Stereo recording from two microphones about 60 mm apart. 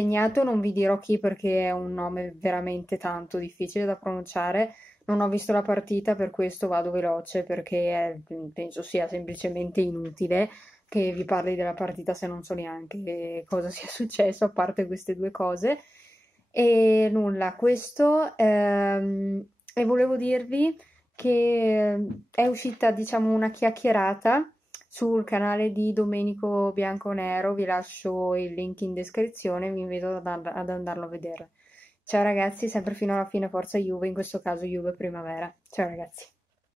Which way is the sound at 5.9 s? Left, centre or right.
Left.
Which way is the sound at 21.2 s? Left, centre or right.
Left.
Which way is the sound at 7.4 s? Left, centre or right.
Left.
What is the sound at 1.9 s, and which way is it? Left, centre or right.
Speech, left.